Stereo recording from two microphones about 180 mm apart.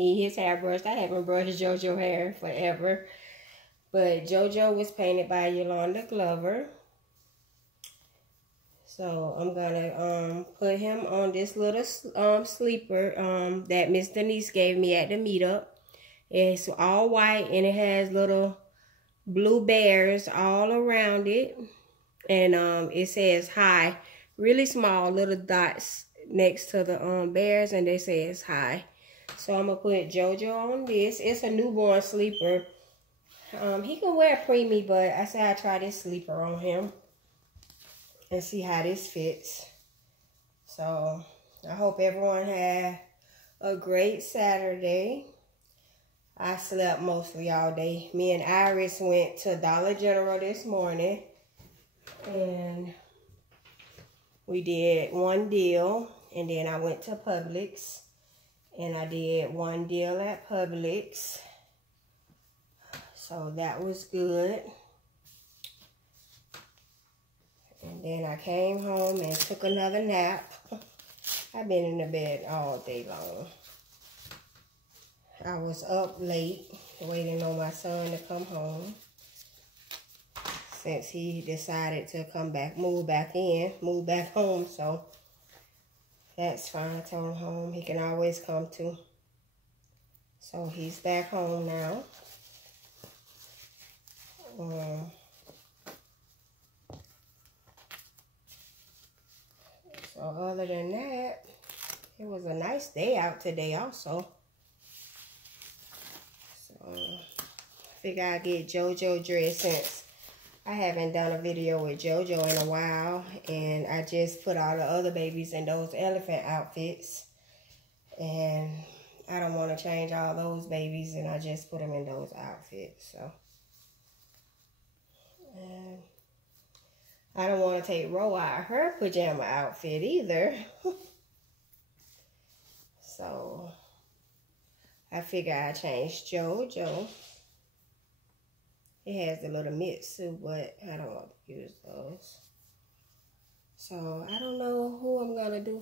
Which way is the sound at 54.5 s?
35° right (ahead or behind).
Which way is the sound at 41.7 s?
45° right (ahead or behind).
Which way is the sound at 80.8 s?
45° right (ahead or behind).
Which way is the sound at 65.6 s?
35° right (ahead or behind).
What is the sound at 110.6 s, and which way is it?
Speech, 35° right (ahead or behind).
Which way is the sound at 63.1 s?
30° right (ahead or behind).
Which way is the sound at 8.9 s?
45° right (ahead or behind).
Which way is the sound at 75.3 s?
50° right (ahead or behind).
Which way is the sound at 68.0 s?
40° right (ahead or behind).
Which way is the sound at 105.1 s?
10° right (ahead or behind).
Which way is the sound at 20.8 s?
45° right (ahead or behind).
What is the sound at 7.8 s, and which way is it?
Tick-tock, 40° right (ahead or behind).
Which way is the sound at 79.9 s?
25° right (ahead or behind).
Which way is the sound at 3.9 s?
55° right (ahead or behind).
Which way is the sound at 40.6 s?
40° right (ahead or behind).